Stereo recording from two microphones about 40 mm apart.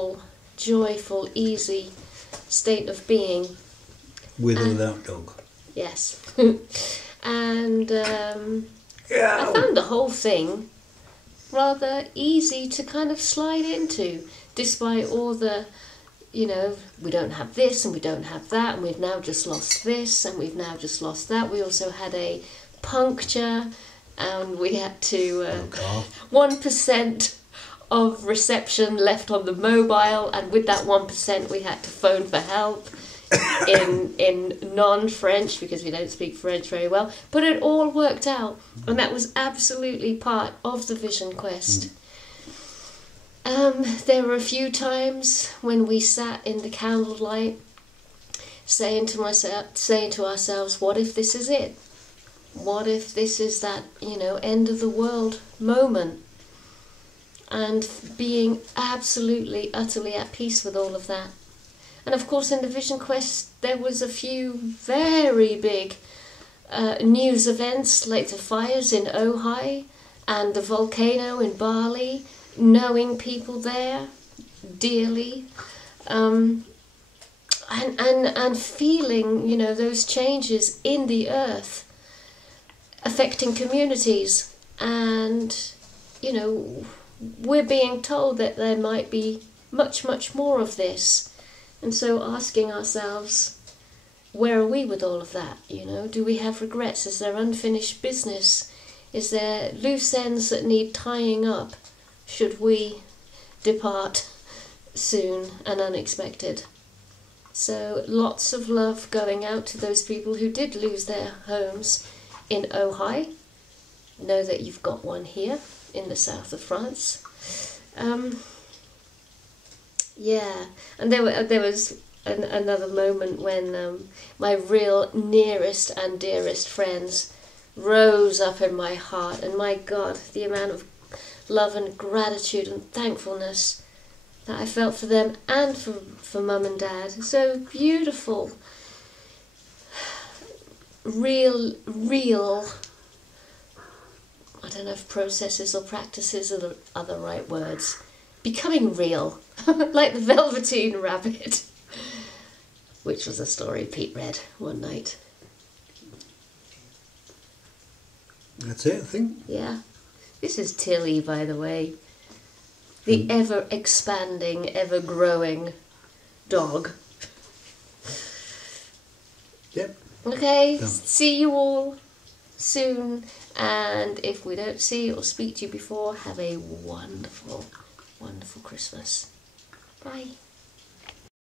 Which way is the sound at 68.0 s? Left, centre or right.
Left.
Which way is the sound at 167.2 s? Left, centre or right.
Left.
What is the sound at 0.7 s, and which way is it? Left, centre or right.
Speech, centre.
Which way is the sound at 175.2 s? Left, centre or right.
Left.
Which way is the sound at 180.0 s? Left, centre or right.
Centre.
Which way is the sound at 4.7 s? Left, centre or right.
Centre.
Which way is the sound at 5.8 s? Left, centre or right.
Left.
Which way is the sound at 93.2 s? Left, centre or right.
Left.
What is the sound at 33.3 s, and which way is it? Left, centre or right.
Cough, centre.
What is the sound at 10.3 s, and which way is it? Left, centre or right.
Speech, centre.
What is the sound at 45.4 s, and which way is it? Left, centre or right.
Speech, centre.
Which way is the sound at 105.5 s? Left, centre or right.
Centre.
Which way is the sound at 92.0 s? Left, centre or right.
Centre.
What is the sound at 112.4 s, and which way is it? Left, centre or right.
Speech, centre.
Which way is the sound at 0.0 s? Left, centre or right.
Left.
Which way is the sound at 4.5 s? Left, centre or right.
Centre.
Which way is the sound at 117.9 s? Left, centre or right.
Centre.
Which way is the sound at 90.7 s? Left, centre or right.
Left.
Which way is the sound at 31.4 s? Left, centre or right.
Centre.